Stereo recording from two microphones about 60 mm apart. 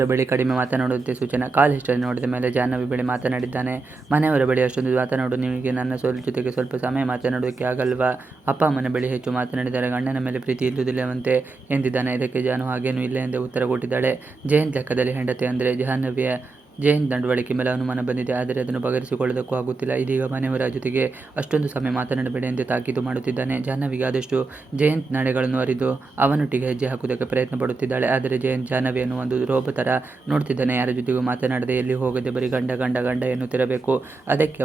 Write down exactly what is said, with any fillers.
ಬಳಿ ಕಡಿಮೆ ಮಾತನಾಡುವಂತೆ ಸೂಚನೆ. ಕಾಲ್ ಹಿಸ್ಟರಿ ನೋಡಿದ ಮೇಲೆ ಜಾಹ್ನವಿ ಬಳಿ ಮಾತನಾಡಿದ್ದಾನೆ. ಮನೆಯವರ ಬಳಿ ಅಷ್ಟೊಂದು ಮಾತನಾಡು, ನಿಮಗೆ ನನ್ನ ಸೋಲ್ ಜೊತೆಗೆ ಸ್ವಲ್ಪ ಸಮಯ ಮಾತನಾಡೋದಕ್ಕೆ ಆಗಲ್ವಾ? ಅಪ್ಪ ಅಮ್ಮನ ಬಳಿ ಹೆಚ್ಚು ಮಾತನಾಡಿದರೆ ಗಂಡನ ಮೇಲೆ ಪ್ರೀತಿ ಇಲ್ಲದಿಲ್ಲವಂತೆ ಎಂದಿದ್ದಾನೆ. ಇದಕ್ಕೆ ಜಾನು ಹಾಗೇನೂ ಇಲ್ಲ ಎಂದು ಉತ್ತರ ಕೊಟ್ಟಿದ್ದಾಳೆ. ಜಯಂತ್ ಲೆಕ್ಕದಲ್ಲಿ ಹೆಂಡತಿ ಅಂದರೆ ಜಾಹ್ನವಿಯ ಜಯಂತ್ ನಡವಳಿಕೆ ಮೇಲೆ ಅನುಮಾನ ಬಂದಿದೆ, ಆದರೆ ಅದನ್ನು ಬಗೆಹರಿಸಿಕೊಳ್ಳೋದಕ್ಕೂ ಆಗುತ್ತಿಲ್ಲ. ಇದೀಗ ಮನೆಯವರ ಜೊತೆಗೆ ಅಷ್ಟೊಂದು ಸಮಯ ಮಾತನಾಡಬೇಡಿ ಎಂದು ತಾಕೀತು ಮಾಡುತ್ತಿದ್ದಾನೆ. ಜಾಹ್ನವಿಗೆ ಆದಷ್ಟು ಜಯಂತ್ ನಡೆಗಳನ್ನು ಅರಿದು ಅವನೊಟ್ಟಿಗೆ ಹೆಜ್ಜೆ ಹಾಕುವುದಕ್ಕೆ ಪ್ರಯತ್ನ ಪಡುತ್ತಿದ್ದಾಳೆ. ಆದರೆ ಜಯಂತ್ ಜಾಹ್ನವಿಯನ್ನು ಒಂದು ರೋಬೋ ಥರ ನೋಡ್ತಿದ್ದಾನೆ. ಯಾರ ಜೊತೆಗೂ ಮಾತನಾಡದೆ, ಎಲ್ಲಿ ಹೋಗದೆ ಬರೀ ಗಂಡ ಗಂಡ ಗಂಡ ಎನ್ನುತ್ತಿರಬೇಕು. ಅದಕ್ಕೆ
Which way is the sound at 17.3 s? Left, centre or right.
Right.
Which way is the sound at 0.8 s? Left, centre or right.
Right.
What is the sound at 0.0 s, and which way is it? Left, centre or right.
Speech, right.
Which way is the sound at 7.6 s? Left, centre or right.
Right.